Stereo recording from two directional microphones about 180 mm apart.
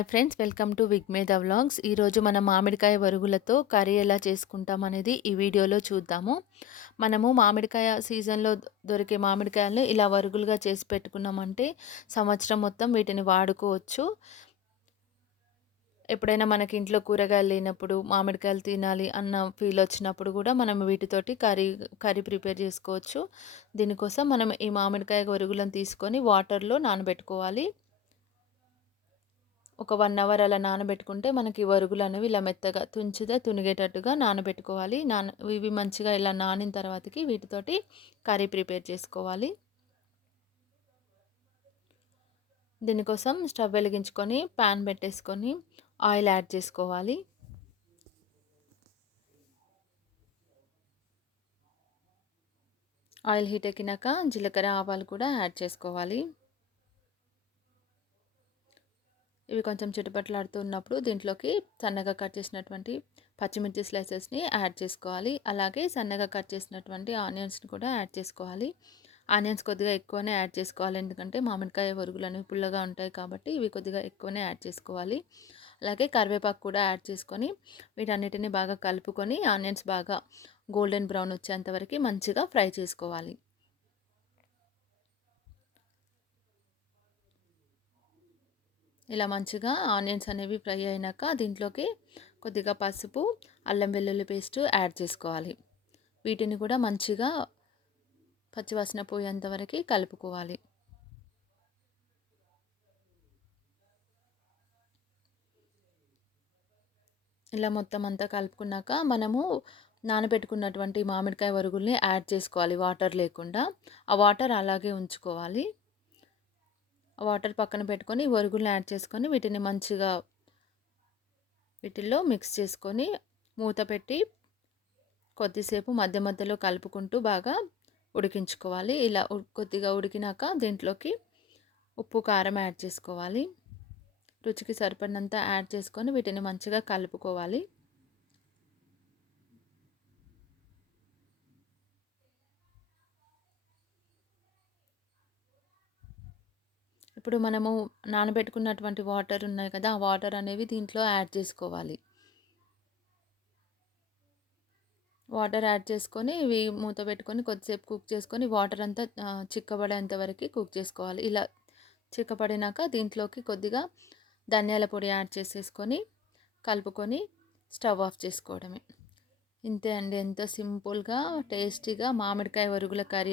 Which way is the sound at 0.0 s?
50° left (ahead or behind).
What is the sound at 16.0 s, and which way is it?
A woman's voice, 45° left (ahead or behind).